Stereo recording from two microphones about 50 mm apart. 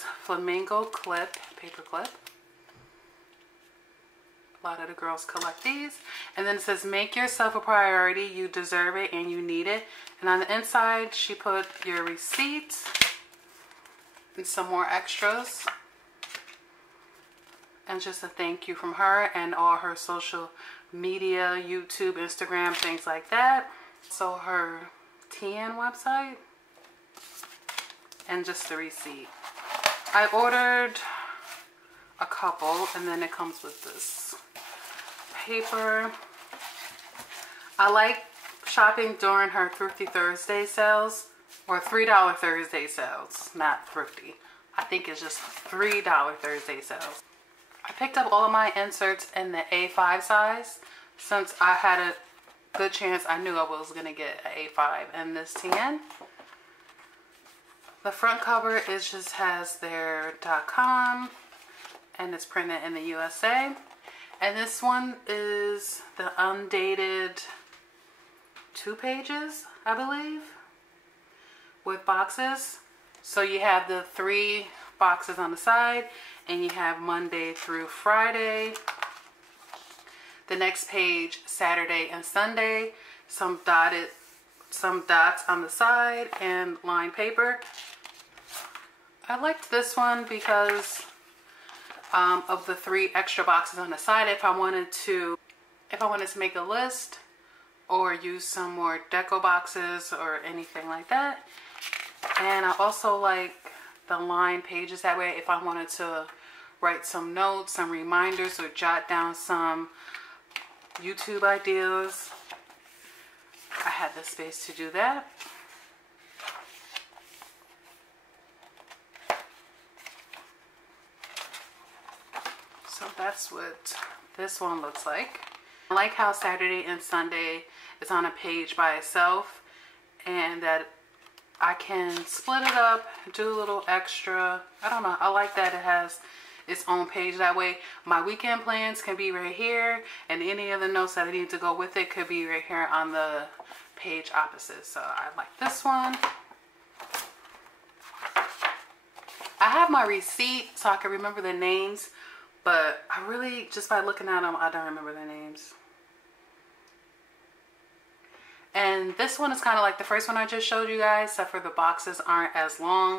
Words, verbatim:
flamingo clip, paper clip. A lot of the girls collect these. And then it says, make yourself a priority. You deserve it and you need it. And on the inside, she put your receipts and some more extras. And just a thank you from her and all her social media, YouTube, Instagram, things like that. So her T N website. And just the receipt. I ordered a couple and then it comes with this paper. I like shopping during her Thrifty Thursday sales or three dollar Thursday sales, not thrifty. I think it's just three dollar Thursday sales. I picked up all of my inserts in the A five size since I had a good chance I knew I was going to get an A five in this T N. The front cover is just has their .com and it's printed in the U S A. And this one is the undated two pages, I believe, with boxes. So you have the three boxes on the side and you have Monday through Friday. The next page, Saturday and Sunday. Some dotted, some dots on the side and lined paper. I liked this one because um, of the three extra boxes on the side. If I wanted to, if I wanted to make a list or use some more deco boxes or anything like that. And I also like the lined pages that way if I wanted to write some notes, some reminders, or jot down some YouTube ideas. I had the space to do that. So that's what this one looks like. I like how Saturday and Sunday is on a page by itself and that I can split it up, do a little extra. I don't know. I like that it has its own page that way. My weekend plans can be right here and any of the notes that I need to go with it could be right here on the page opposite. So I like this one. I have my receipt so I can remember the names, but I really, just by looking at them, I don't remember the names. And this one is kind of like the first one I just showed you guys, except for the boxes aren't as long.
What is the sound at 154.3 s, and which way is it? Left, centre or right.
Speech, left.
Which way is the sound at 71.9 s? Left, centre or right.
Centre.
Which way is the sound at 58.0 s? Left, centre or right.
Centre.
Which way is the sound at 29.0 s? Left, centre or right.
Centre.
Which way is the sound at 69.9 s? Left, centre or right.
Centre.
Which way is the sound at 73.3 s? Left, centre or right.
Centre.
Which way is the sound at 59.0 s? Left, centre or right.
Centre.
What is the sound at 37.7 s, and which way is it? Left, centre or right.
Speech, left.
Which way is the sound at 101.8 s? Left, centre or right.
Centre.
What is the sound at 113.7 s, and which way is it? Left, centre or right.
Speech, centre.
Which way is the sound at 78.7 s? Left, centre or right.
Centre.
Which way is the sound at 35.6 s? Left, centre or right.
Centre.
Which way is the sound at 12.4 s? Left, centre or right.
Centre.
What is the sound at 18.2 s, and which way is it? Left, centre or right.
Speech, centre.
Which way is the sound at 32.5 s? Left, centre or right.
Centre.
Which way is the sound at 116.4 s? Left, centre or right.
Centre.